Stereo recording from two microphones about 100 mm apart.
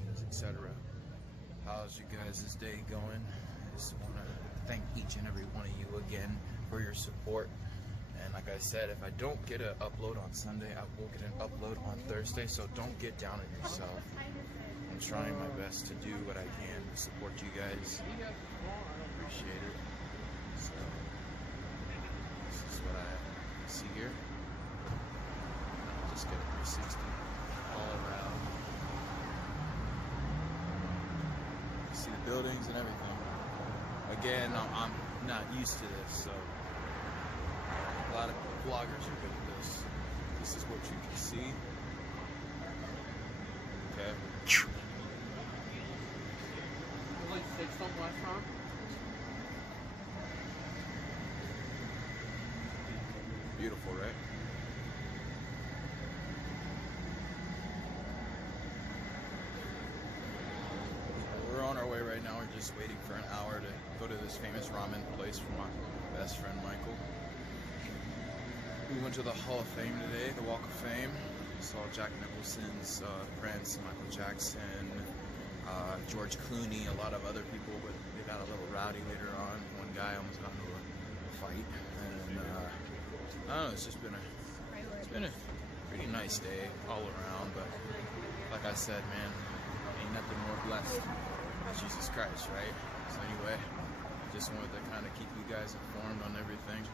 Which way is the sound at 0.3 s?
25° right (ahead or behind).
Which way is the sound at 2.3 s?
15° right (ahead or behind).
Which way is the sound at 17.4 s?
10° right (ahead or behind).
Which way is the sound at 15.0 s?
15° right (ahead or behind).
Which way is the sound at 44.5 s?
Centre (ahead or behind).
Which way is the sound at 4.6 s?
30° right (ahead or behind).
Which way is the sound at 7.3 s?
20° right (ahead or behind).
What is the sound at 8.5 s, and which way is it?
Speech, 15° right (ahead or behind).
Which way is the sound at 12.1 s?
15° right (ahead or behind).